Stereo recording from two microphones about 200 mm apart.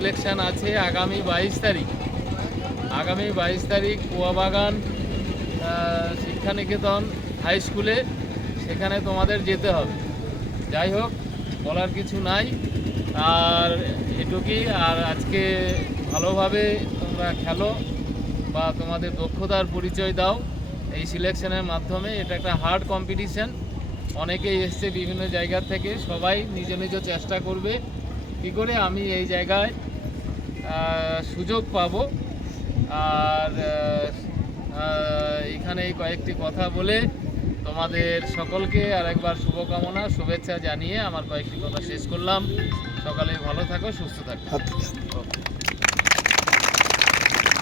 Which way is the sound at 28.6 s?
20° right (ahead or behind).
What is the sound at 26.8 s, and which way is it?
Speech, 20° right (ahead or behind).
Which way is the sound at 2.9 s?
Centre (ahead or behind).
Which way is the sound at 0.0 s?
5° right (ahead or behind).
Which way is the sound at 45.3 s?
45° right (ahead or behind).